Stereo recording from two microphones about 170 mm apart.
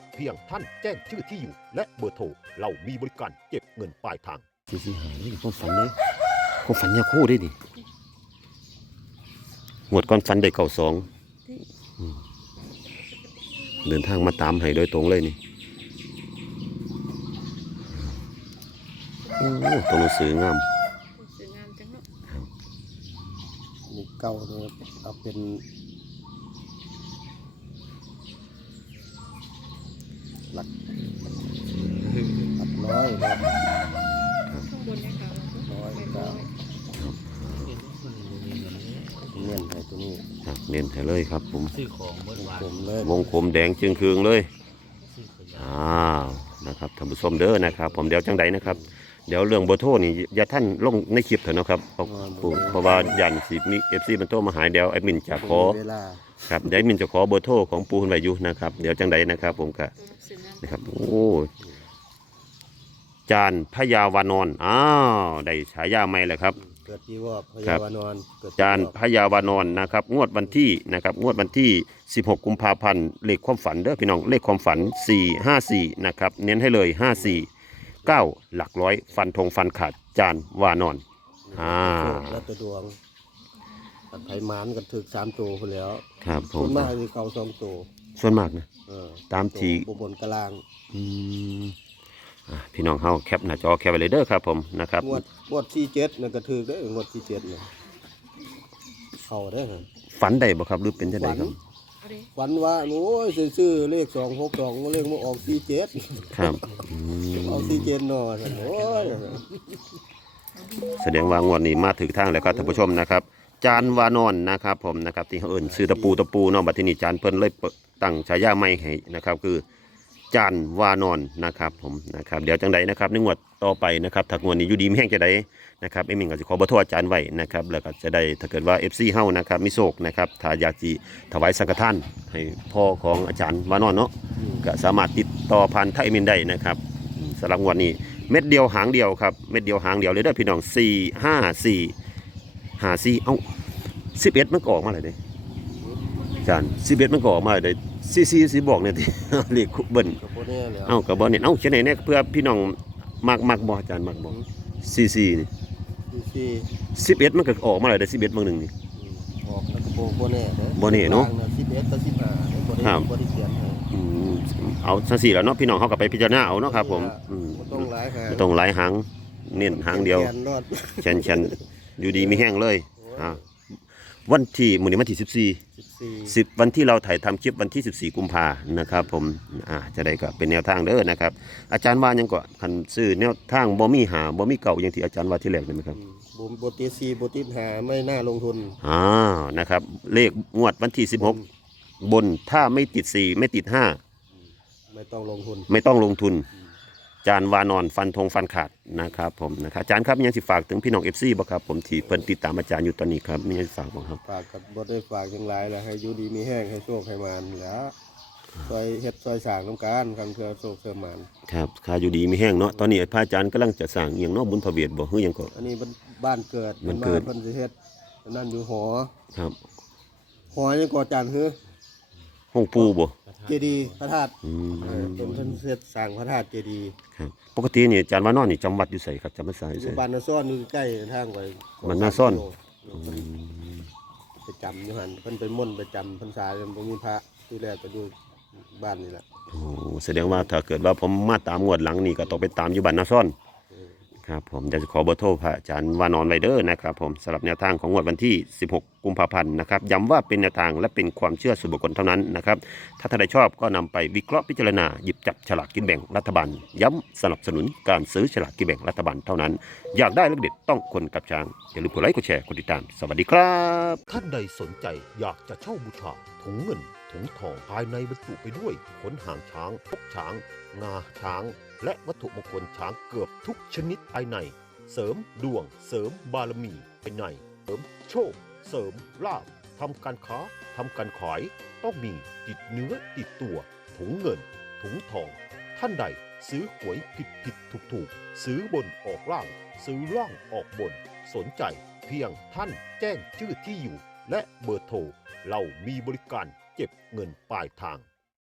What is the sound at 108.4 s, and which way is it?
Speech, 50° right (ahead or behind).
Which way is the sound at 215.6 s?
40° right (ahead or behind).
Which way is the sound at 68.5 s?
10° right (ahead or behind).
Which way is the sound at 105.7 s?
35° right (ahead or behind).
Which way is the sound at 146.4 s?
20° right (ahead or behind).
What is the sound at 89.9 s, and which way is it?
Speech, 30° right (ahead or behind).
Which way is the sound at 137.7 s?
20° right (ahead or behind).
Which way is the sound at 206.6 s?
45° right (ahead or behind).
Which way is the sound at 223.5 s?
25° right (ahead or behind).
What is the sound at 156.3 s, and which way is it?
Speech, 35° right (ahead or behind).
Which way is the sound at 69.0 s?
10° right (ahead or behind).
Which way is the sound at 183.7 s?
15° right (ahead or behind).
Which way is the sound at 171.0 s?
10° right (ahead or behind).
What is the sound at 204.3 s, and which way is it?
Speech, 35° right (ahead or behind).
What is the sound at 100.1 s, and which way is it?
Speech, 10° right (ahead or behind).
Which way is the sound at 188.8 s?
10° right (ahead or behind).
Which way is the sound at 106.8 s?
35° right (ahead or behind).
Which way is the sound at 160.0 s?
35° right (ahead or behind).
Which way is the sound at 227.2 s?
10° right (ahead or behind).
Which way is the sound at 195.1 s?
35° right (ahead or behind).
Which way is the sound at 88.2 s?
15° right (ahead or behind).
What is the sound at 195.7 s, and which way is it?
Speech, 20° right (ahead or behind).